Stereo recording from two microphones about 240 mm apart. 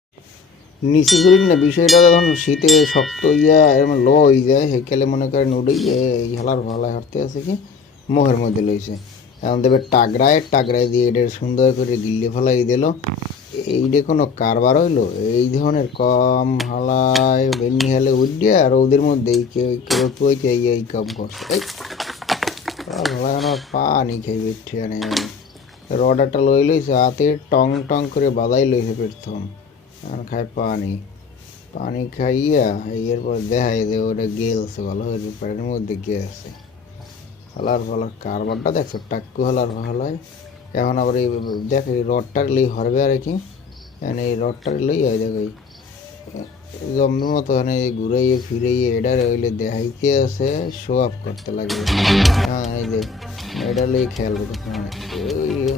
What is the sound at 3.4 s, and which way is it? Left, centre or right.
Speech, left.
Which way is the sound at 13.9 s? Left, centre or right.
Left.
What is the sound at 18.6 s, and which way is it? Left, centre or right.
Speech, left.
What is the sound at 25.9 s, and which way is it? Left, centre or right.
Speech, left.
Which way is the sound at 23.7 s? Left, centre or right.
Left.